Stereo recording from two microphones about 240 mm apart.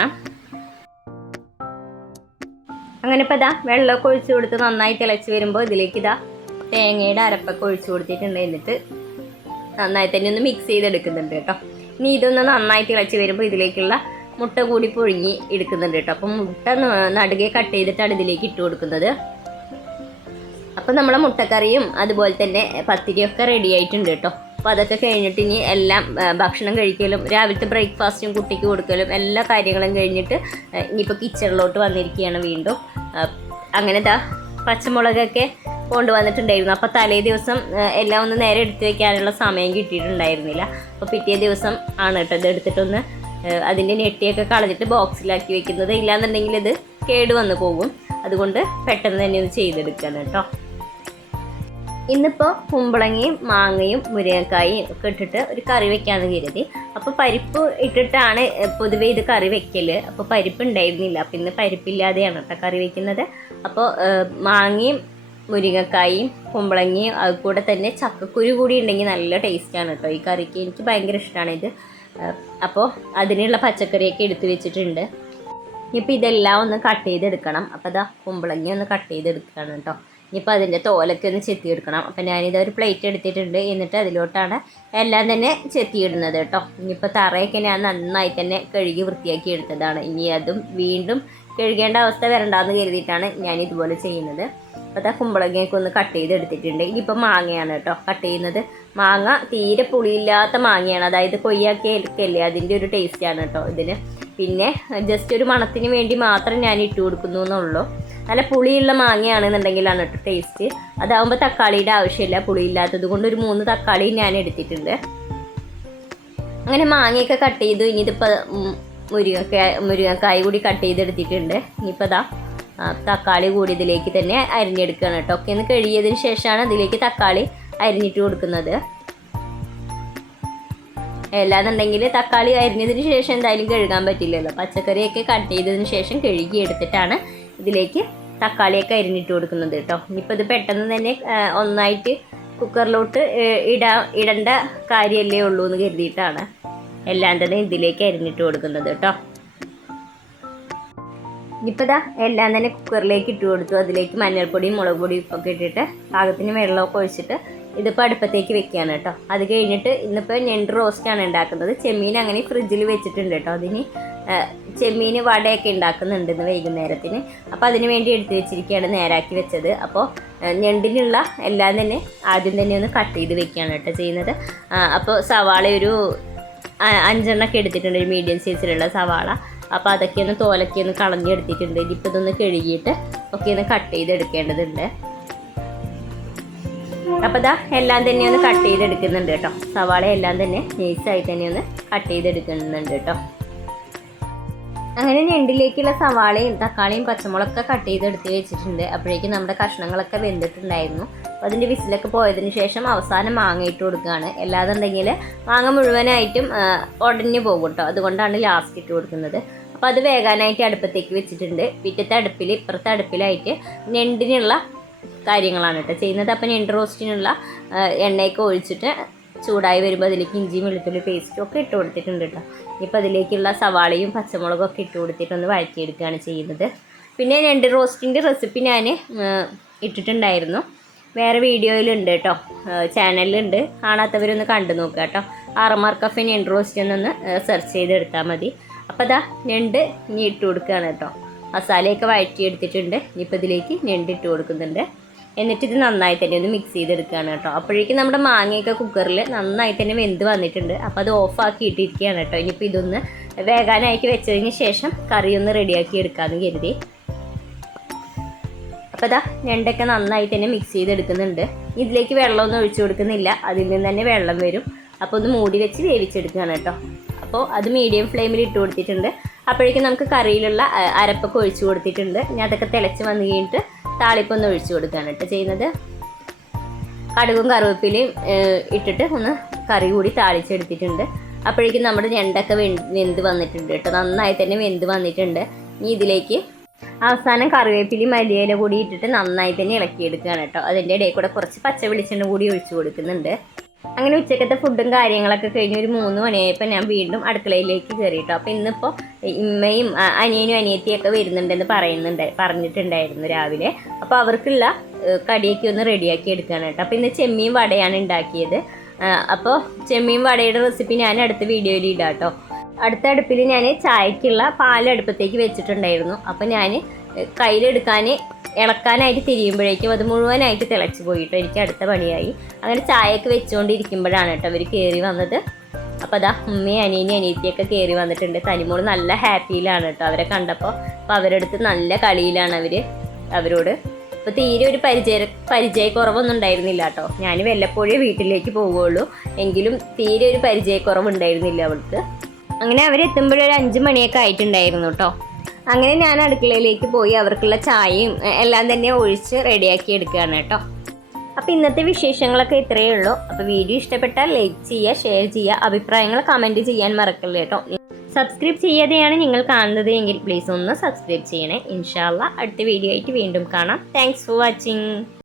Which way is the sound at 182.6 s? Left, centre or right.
Centre.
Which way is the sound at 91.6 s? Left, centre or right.
Centre.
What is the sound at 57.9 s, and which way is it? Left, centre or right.
Speech, centre.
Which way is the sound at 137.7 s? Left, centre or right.
Centre.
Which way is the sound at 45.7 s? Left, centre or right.
Centre.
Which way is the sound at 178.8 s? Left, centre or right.
Centre.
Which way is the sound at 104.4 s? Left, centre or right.
Centre.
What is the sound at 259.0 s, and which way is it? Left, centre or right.
A woman's voice, centre.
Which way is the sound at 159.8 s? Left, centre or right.
Centre.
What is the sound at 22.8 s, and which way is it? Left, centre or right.
A woman's voice, centre.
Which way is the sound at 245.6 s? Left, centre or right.
Centre.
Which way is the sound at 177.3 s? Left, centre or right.
Left.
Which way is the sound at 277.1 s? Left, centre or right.
Centre.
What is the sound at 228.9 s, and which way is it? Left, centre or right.
A woman's voice, centre.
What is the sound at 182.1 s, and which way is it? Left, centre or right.
A woman's voice, centre.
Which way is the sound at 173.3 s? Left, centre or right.
Left.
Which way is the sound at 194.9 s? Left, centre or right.
Centre.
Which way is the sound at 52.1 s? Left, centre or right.
Centre.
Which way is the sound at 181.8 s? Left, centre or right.
Centre.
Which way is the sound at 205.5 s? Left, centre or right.
Centre.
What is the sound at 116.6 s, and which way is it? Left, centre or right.
A woman's voice, centre.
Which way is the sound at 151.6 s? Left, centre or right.
Centre.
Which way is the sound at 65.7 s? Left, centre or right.
Centre.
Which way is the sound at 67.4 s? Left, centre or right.
Centre.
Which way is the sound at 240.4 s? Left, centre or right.
Centre.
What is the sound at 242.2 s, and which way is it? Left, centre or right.
Speech, left.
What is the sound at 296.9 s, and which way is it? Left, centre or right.
A woman's voice, centre.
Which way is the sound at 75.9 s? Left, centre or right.
Centre.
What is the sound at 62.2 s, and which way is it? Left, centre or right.
Speech, centre.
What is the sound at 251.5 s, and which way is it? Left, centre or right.
A woman's voice, left.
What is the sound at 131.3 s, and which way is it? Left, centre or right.
A woman's voice, centre.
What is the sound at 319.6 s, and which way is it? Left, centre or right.
A woman's voice, centre.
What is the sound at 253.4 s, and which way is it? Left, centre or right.
Speech, centre.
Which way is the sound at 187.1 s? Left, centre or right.
Centre.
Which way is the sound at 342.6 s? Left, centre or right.
Centre.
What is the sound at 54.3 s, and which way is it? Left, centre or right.
Speech, centre.